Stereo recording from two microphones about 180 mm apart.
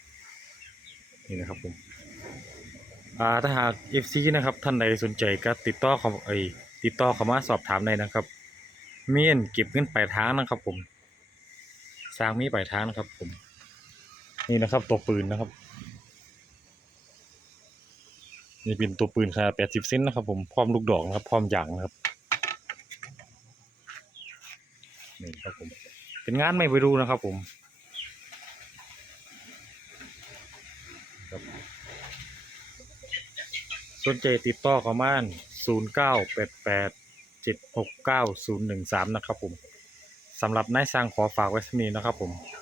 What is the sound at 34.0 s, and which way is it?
Speech, 20° right (ahead or behind).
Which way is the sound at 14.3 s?
20° left (ahead or behind).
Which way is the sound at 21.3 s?
Centre (ahead or behind).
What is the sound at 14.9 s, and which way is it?
Speech, 5° left (ahead or behind).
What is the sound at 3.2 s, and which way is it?
Speech, 15° right (ahead or behind).